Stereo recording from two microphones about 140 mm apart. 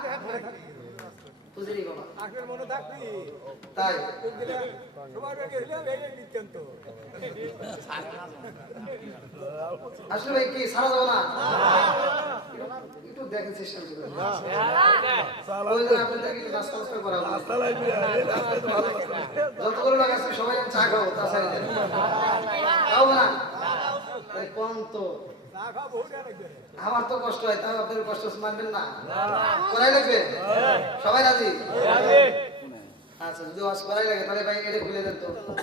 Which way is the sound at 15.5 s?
20° right (ahead or behind).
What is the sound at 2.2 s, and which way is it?
Speech, 30° right (ahead or behind).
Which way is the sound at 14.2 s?
40° right (ahead or behind).